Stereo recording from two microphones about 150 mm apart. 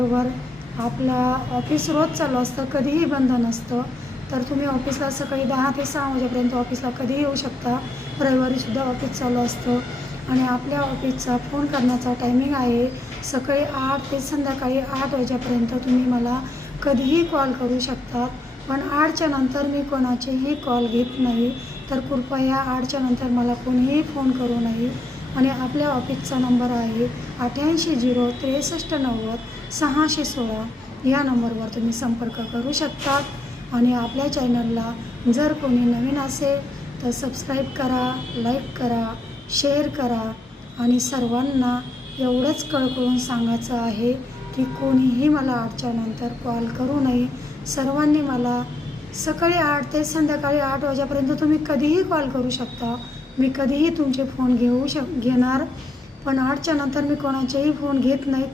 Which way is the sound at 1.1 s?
15° right (ahead or behind).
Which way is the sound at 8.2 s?
20° right (ahead or behind).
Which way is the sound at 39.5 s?
20° right (ahead or behind).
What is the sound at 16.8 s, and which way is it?
A woman's voice, 20° right (ahead or behind).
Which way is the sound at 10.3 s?
20° right (ahead or behind).